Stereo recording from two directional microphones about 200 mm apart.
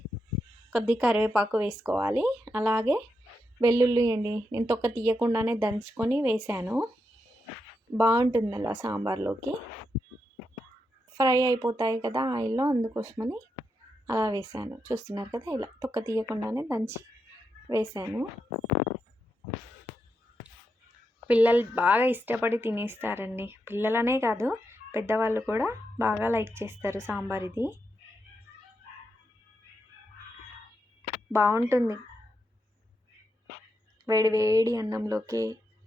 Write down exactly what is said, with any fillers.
కొద్ది కరివేపాకు వేసుకోవాలి. అలాగే వెల్లుల్లి అండి, నేను తొక్క తీయకుండానే దంచుకొని వేసాను, బాగుంటుంది అలా సాంబార్లోకి. ఫ్రై అయిపోతాయి కదా ఆయిల్లో, అందుకోసమని అలా వేసాను. చూస్తున్నారు కదా, ఇలా తొక్క తీయకుండానే దంచి వేసాను. పిల్లలు బాగా ఇష్టపడి తినేస్తారండి. పిల్లలనే కాదు, పెద్దవాళ్ళు కూడా బాగా లైక్ చేస్తారు సాంబార్. ఇది బాగుంటుంది వేడి వేడి అన్నంలోకి.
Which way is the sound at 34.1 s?
15° right (ahead or behind).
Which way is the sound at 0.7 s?
5° right (ahead or behind).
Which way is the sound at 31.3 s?
15° right (ahead or behind).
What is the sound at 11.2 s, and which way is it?
Speech, 15° right (ahead or behind).